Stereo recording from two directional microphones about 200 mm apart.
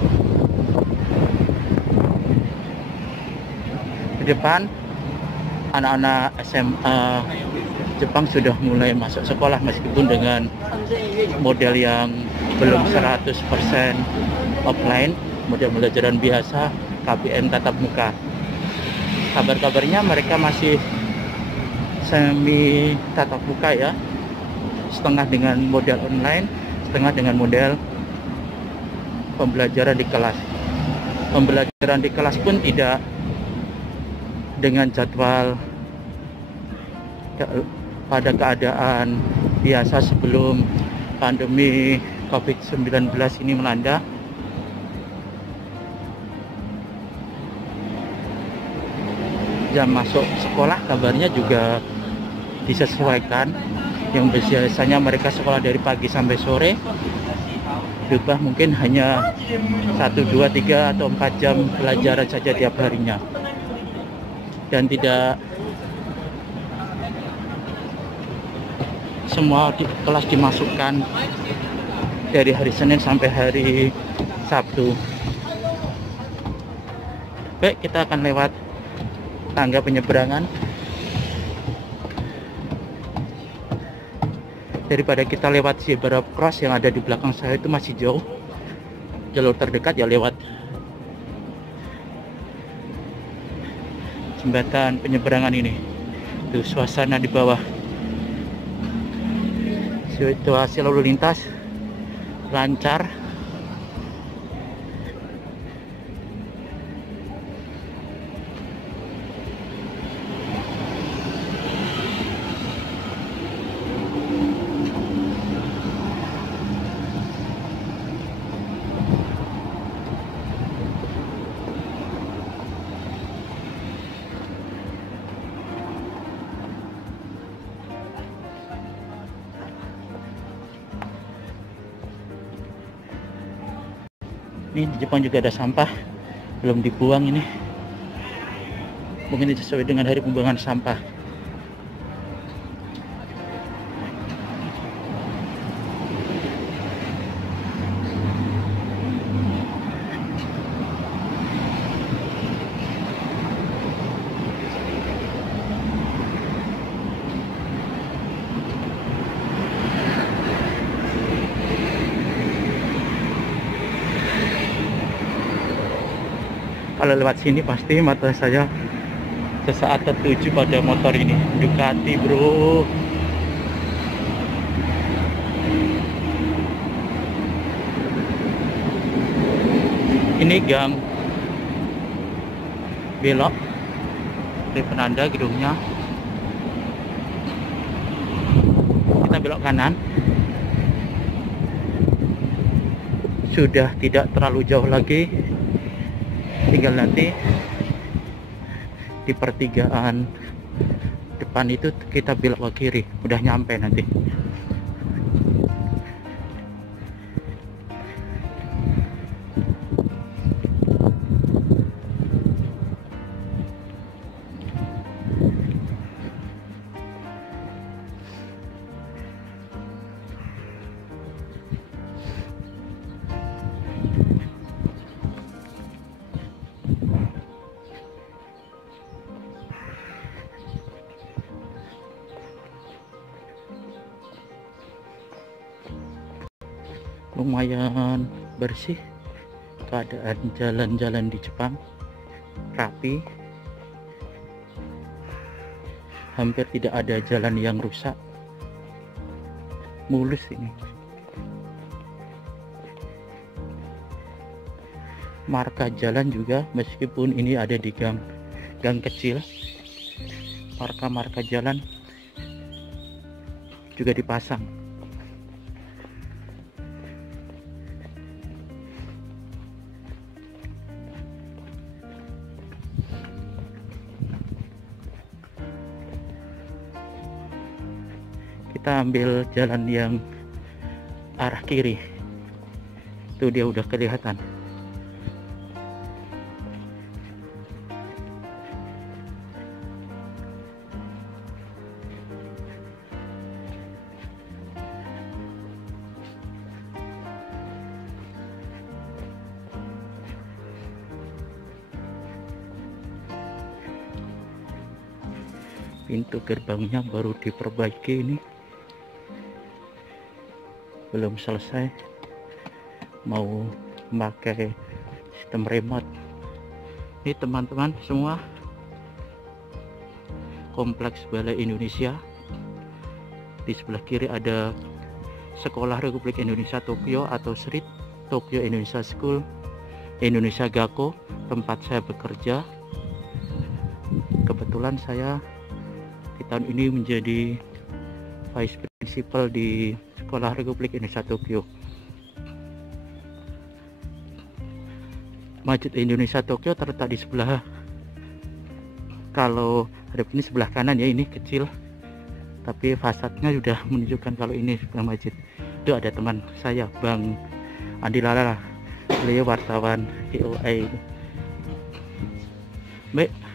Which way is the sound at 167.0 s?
10° right (ahead or behind).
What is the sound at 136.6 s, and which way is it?
A man's voice, 5° left (ahead or behind).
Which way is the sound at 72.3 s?
15° right (ahead or behind).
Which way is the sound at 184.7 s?
Centre (ahead or behind).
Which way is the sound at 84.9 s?
15° right (ahead or behind).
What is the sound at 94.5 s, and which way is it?
A man's voice, 5° left (ahead or behind).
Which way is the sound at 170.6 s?
5° right (ahead or behind).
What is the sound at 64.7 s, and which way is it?
Speech, 20° right (ahead or behind).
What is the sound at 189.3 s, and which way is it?
Speech, 5° right (ahead or behind).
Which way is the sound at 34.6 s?
15° right (ahead or behind).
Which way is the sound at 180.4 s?
5° right (ahead or behind).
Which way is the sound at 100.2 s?
20° right (ahead or behind).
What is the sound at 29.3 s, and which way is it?
Speech, 15° right (ahead or behind).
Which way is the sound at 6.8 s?
25° right (ahead or behind).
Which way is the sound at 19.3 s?
15° right (ahead or behind).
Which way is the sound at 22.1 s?
15° right (ahead or behind).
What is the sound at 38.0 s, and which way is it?
Speech, 15° right (ahead or behind).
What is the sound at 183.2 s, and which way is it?
Speech, 5° right (ahead or behind).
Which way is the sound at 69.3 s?
30° right (ahead or behind).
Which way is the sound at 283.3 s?
5° right (ahead or behind).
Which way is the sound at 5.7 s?
20° right (ahead or behind).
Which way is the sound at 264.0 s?
15° right (ahead or behind).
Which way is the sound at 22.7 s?
20° right (ahead or behind).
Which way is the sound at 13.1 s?
10° right (ahead or behind).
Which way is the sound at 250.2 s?
5° right (ahead or behind).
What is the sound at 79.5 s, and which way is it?
Speech, 15° right (ahead or behind).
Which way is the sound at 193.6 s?
15° right (ahead or behind).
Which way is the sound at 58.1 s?
15° right (ahead or behind).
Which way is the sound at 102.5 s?
5° right (ahead or behind).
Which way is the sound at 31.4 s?
15° right (ahead or behind).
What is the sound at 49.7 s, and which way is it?
Speech, 15° right (ahead or behind).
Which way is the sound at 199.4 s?
15° right (ahead or behind).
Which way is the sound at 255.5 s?
15° right (ahead or behind).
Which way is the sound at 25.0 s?
15° right (ahead or behind).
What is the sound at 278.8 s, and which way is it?
Speech, 10° right (ahead or behind).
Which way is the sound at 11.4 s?
15° right (ahead or behind).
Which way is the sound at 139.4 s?
Centre (ahead or behind).